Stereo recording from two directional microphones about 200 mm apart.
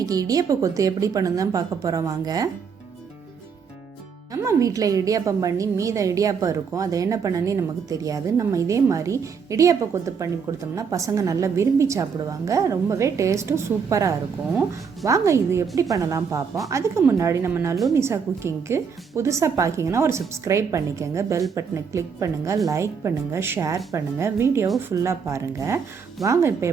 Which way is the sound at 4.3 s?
15° right (ahead or behind).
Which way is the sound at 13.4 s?
15° right (ahead or behind).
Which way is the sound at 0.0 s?
20° right (ahead or behind).